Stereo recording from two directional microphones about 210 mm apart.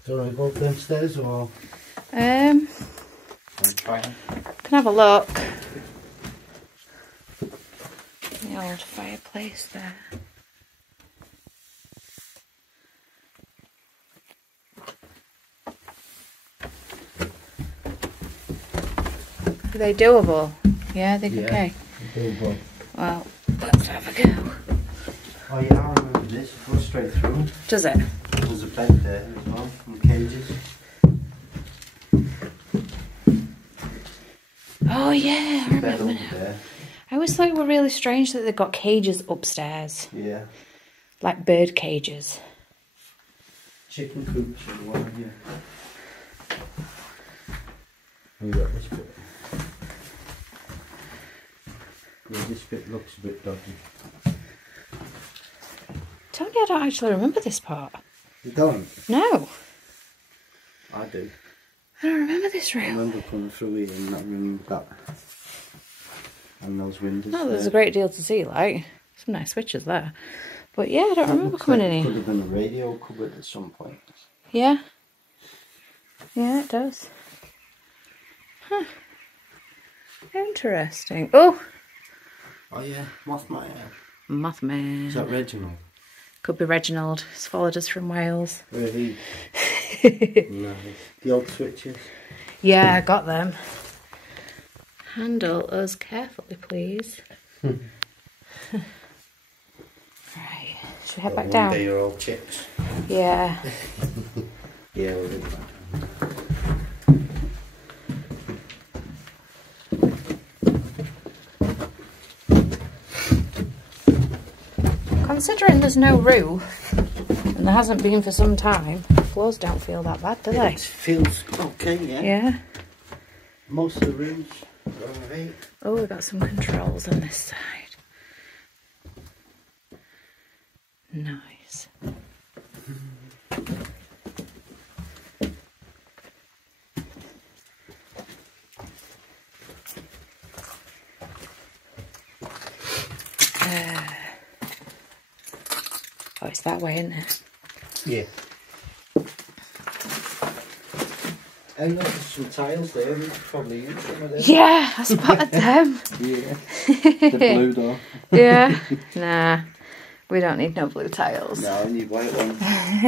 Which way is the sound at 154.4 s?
10° left (ahead or behind).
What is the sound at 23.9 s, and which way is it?
Speech, 5° right (ahead or behind).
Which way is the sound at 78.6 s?
5° left (ahead or behind).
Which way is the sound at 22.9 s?
Centre (ahead or behind).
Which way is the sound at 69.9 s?
5° left (ahead or behind).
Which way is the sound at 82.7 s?
25° right (ahead or behind).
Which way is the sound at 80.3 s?
10° left (ahead or behind).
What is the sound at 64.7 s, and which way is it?
Speech, 25° right (ahead or behind).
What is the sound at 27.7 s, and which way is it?
Speech, 5° left (ahead or behind).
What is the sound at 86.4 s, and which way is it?
Speech, centre (ahead or behind).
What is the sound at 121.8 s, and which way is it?
Speech, 30° left (ahead or behind).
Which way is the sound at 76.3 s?
10° left (ahead or behind).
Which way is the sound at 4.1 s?
5° left (ahead or behind).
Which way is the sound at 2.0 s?
5° left (ahead or behind).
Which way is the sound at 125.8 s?
10° left (ahead or behind).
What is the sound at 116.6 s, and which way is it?
Speech, 15° left (ahead or behind).